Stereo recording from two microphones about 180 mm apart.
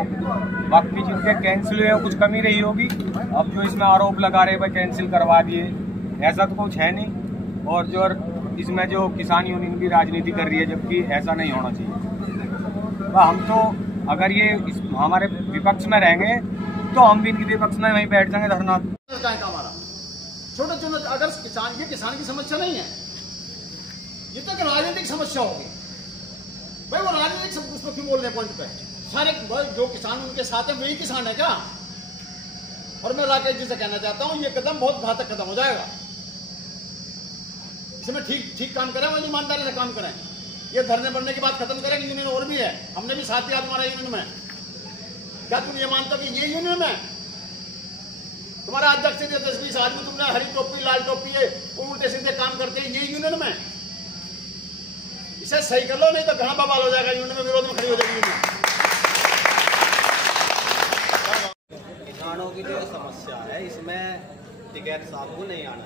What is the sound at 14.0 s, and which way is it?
Speech, 5° right (ahead or behind).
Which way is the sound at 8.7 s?
10° right (ahead or behind).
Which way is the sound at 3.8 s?
10° right (ahead or behind).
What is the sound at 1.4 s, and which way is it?
Speech, 5° right (ahead or behind).